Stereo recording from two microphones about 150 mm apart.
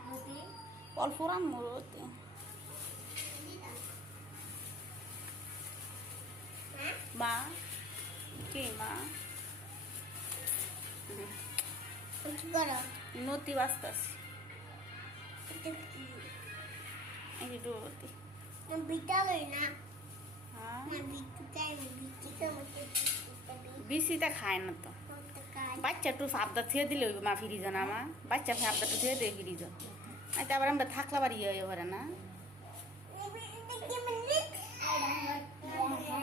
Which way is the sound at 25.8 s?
5° right (ahead or behind).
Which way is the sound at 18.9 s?
65° right (ahead or behind).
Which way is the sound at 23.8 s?
5° right (ahead or behind).